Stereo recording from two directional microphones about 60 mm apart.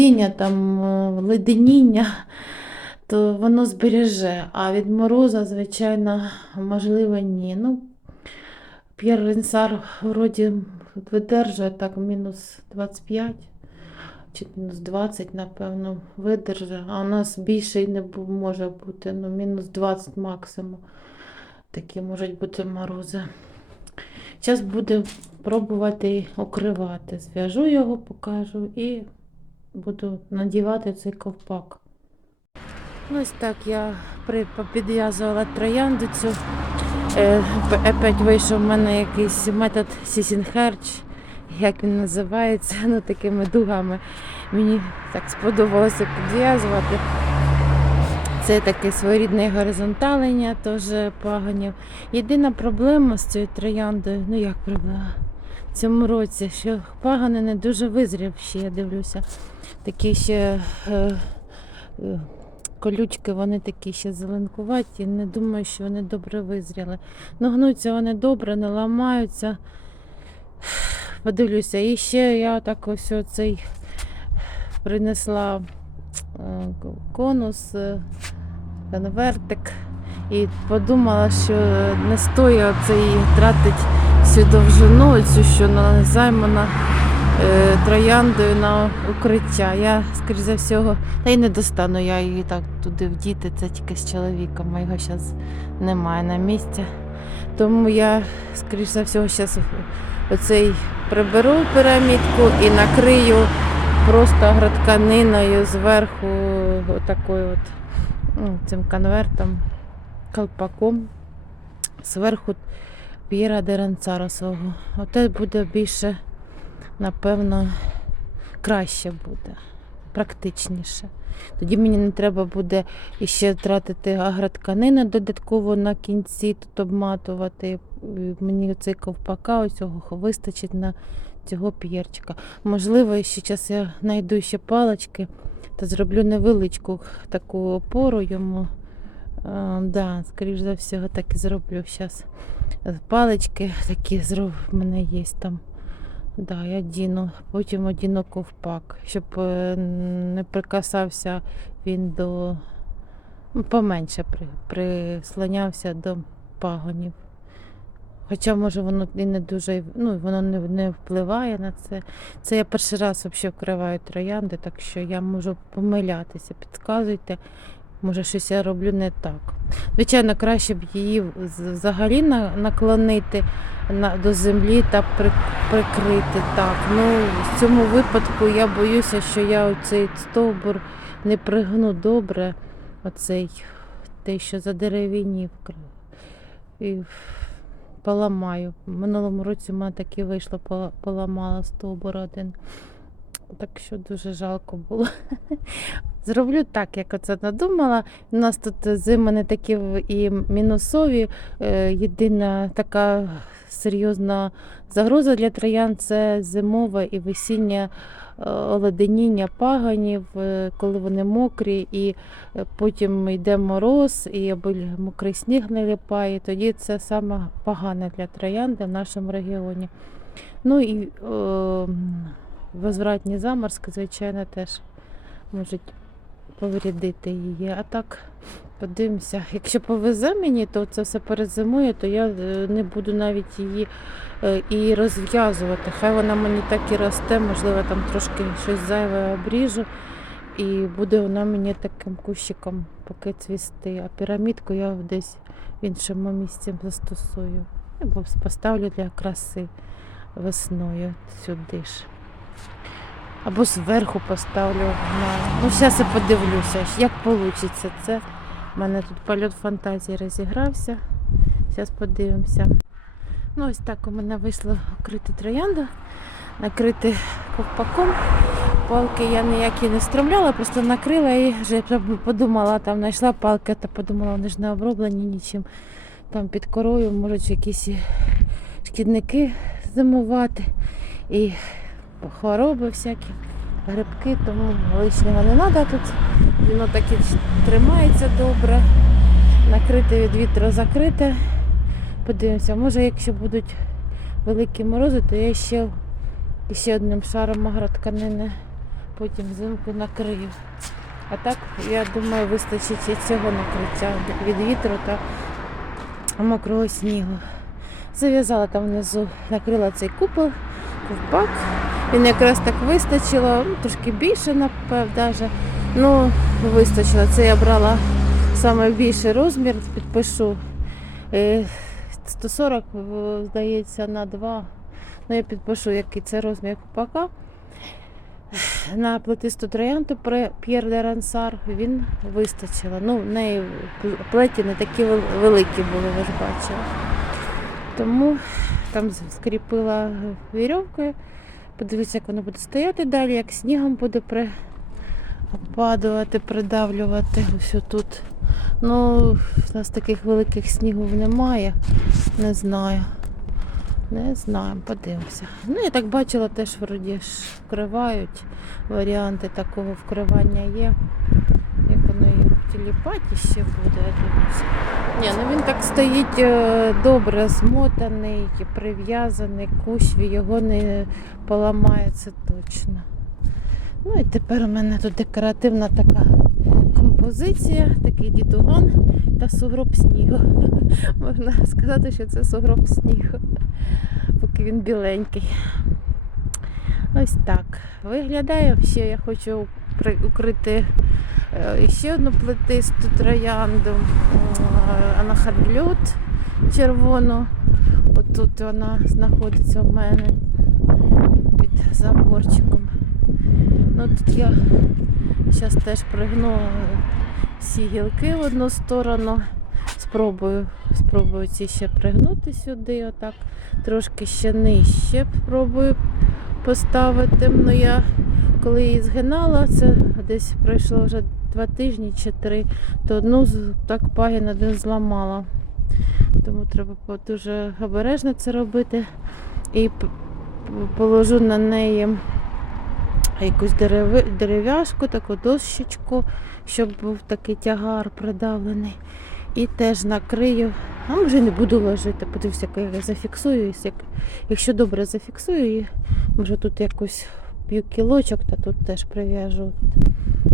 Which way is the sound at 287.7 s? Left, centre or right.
Right.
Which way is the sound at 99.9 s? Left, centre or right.
Right.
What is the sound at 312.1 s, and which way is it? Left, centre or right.
Speech, right.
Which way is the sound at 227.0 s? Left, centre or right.
Right.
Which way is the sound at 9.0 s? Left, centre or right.
Right.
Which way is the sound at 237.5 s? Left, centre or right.
Right.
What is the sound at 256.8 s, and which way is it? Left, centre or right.
Speech, right.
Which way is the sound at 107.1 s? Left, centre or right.
Right.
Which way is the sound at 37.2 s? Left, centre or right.
Right.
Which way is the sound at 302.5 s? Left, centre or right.
Right.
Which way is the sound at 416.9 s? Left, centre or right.
Right.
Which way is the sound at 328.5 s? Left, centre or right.
Right.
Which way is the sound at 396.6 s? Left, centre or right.
Right.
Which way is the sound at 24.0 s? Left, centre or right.
Right.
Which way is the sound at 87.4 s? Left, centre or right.
Right.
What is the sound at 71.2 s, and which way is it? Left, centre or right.
Speech, right.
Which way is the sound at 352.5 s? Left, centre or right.
Right.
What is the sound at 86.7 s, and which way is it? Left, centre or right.
Vehicle, centre.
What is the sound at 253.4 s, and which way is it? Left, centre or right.
Speech, right.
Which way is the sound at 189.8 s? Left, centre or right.
Right.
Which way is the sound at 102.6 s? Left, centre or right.
Right.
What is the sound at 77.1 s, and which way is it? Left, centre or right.
A woman's voice, right.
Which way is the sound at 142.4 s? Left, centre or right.
Right.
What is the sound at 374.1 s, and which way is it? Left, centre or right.
Speech, right.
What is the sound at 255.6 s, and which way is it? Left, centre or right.
Speech, right.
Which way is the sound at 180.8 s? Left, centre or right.
Right.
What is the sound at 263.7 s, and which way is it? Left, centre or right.
Speech, right.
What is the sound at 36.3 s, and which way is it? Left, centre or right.
Speech, centre.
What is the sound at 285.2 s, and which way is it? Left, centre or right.
Speech, right.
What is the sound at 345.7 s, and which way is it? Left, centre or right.
Speech, right.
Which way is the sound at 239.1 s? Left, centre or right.
Centre.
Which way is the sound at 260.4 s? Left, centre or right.
Right.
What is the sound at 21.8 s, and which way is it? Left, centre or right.
Speech, right.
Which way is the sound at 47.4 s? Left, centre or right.
Centre.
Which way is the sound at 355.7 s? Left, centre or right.
Right.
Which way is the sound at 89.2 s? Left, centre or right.
Right.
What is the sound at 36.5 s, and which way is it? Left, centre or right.
Vehicle, centre.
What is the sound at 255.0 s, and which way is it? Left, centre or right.
Speech, centre.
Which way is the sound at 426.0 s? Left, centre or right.
Right.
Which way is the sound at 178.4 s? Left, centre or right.
Right.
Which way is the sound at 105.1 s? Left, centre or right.
Right.